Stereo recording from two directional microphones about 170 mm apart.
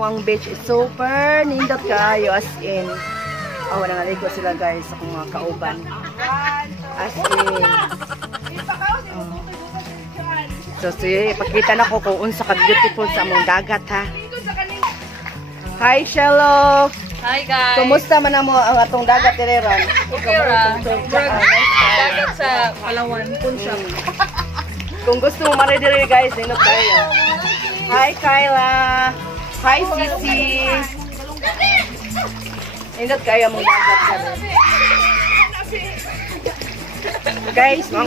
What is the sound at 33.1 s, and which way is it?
Speech, 5° left (ahead or behind).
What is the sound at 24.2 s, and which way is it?
Music, 10° right (ahead or behind).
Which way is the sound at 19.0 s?
25° left (ahead or behind).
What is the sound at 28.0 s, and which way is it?
Speech, 10° left (ahead or behind).